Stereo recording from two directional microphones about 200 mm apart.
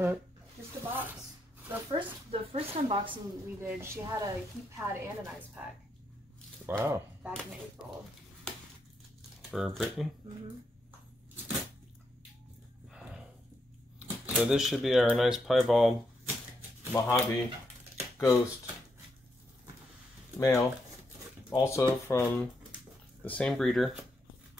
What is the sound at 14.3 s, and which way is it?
Speech, centre (ahead or behind).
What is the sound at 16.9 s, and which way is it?
Speech, 15° left (ahead or behind).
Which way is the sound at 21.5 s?
15° left (ahead or behind).